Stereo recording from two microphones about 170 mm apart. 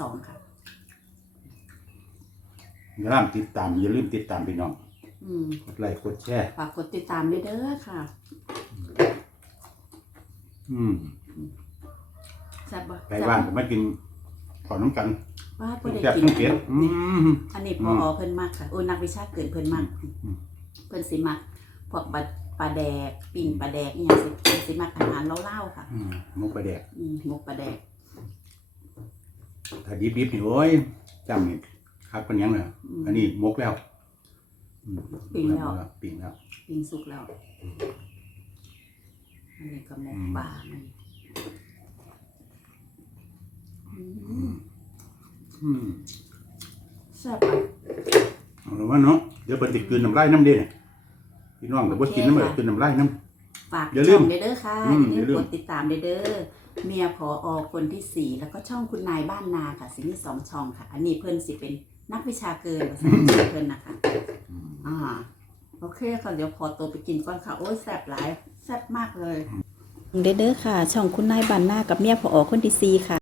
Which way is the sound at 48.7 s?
15° right (ahead or behind).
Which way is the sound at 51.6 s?
15° right (ahead or behind).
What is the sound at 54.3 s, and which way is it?
Speech, 15° left (ahead or behind).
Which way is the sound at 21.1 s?
15° left (ahead or behind).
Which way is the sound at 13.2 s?
10° right (ahead or behind).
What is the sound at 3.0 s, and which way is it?
Speech, 10° right (ahead or behind).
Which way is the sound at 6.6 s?
15° left (ahead or behind).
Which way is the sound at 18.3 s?
15° left (ahead or behind).